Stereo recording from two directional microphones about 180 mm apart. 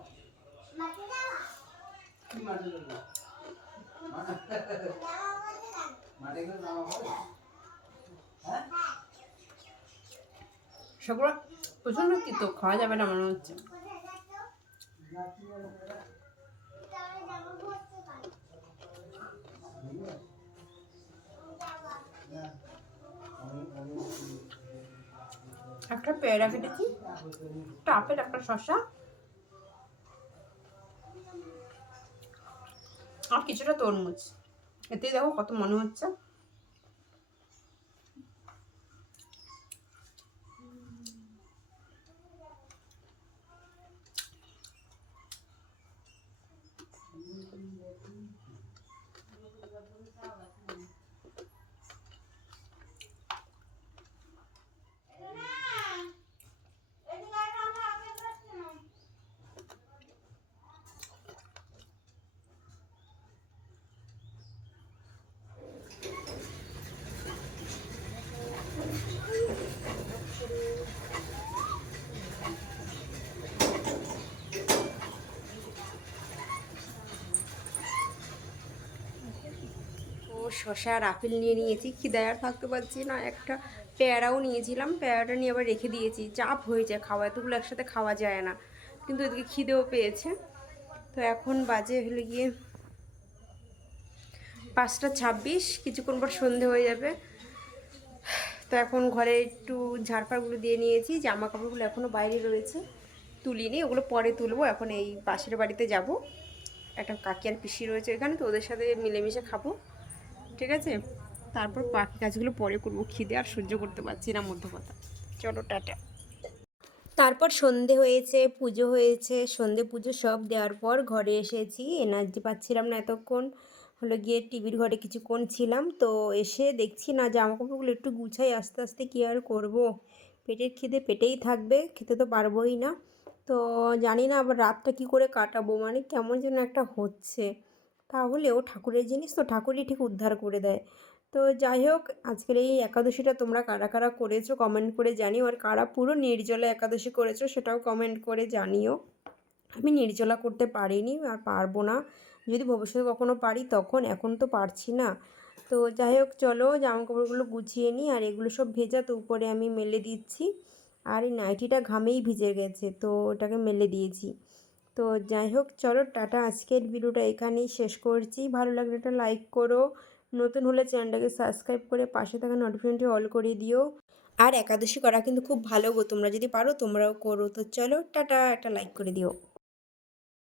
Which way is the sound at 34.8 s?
5° right (ahead or behind).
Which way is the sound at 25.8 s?
10° right (ahead or behind).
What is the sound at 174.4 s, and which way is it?
A woman's voice, 40° left (ahead or behind).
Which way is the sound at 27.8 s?
5° right (ahead or behind).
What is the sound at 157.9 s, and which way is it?
Speech, 25° left (ahead or behind).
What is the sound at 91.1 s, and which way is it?
A woman's voice, 5° right (ahead or behind).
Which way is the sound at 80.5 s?
Centre (ahead or behind).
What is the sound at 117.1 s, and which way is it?
A woman's voice, 30° left (ahead or behind).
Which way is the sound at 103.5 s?
5° right (ahead or behind).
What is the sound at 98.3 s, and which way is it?
A woman's voice, 5° right (ahead or behind).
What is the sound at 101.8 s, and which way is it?
Speech, 20° left (ahead or behind).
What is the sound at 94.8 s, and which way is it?
A woman's voice, centre (ahead or behind).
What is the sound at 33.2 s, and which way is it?
Speech, 5° right (ahead or behind).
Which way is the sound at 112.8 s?
5° right (ahead or behind).